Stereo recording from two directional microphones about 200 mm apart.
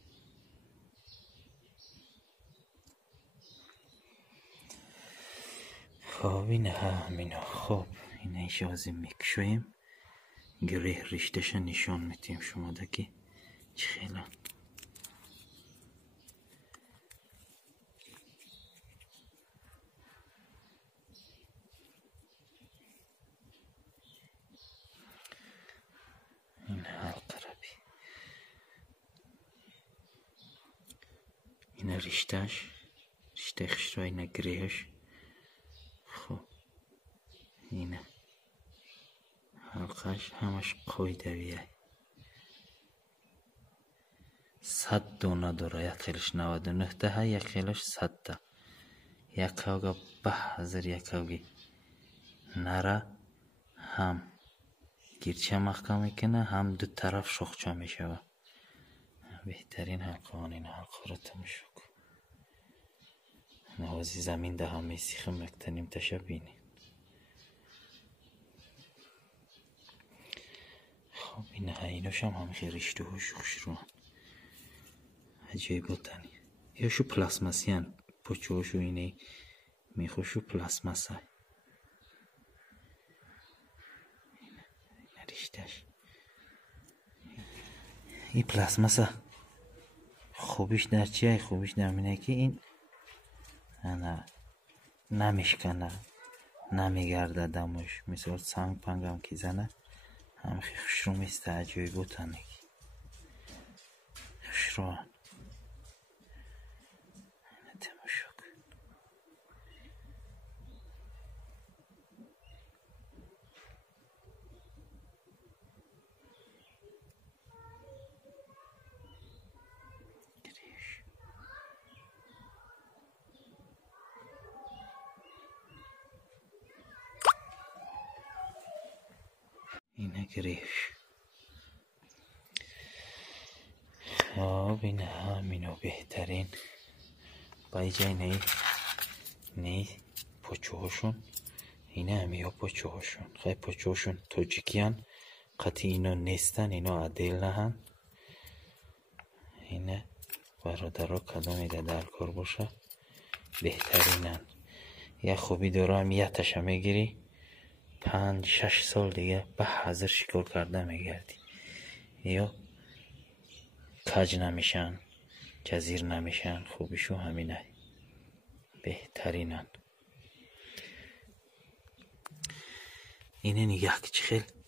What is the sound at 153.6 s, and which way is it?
Speech, centre (ahead or behind).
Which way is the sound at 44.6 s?
Centre (ahead or behind).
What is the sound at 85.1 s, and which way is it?
Whispering, centre (ahead or behind).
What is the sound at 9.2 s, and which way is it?
Speech, centre (ahead or behind).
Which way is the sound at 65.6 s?
Centre (ahead or behind).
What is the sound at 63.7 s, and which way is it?
Speech, centre (ahead or behind).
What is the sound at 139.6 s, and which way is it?
Speech, 5° right (ahead or behind).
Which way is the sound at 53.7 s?
Centre (ahead or behind).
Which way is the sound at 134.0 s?
Centre (ahead or behind).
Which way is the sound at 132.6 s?
Centre (ahead or behind).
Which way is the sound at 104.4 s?
10° right (ahead or behind).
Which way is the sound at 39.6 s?
Centre (ahead or behind).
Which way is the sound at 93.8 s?
5° right (ahead or behind).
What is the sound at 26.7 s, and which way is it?
Whispering, 5° right (ahead or behind).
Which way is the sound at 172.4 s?
5° left (ahead or behind).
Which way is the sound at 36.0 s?
Centre (ahead or behind).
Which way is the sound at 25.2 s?
Centre (ahead or behind).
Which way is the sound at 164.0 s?
5° right (ahead or behind).